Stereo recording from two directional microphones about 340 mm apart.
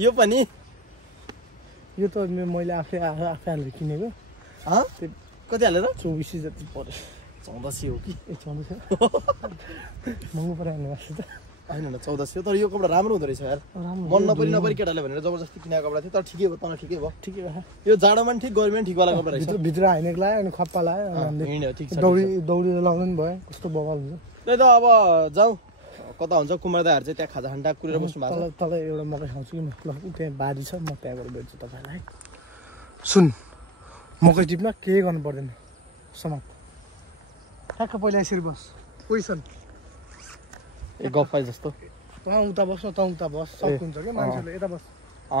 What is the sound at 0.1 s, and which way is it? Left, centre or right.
Speech, right.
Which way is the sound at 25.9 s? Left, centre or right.
Right.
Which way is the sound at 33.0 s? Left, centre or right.
Centre.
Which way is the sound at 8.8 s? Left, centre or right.
Right.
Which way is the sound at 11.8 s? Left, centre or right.
Right.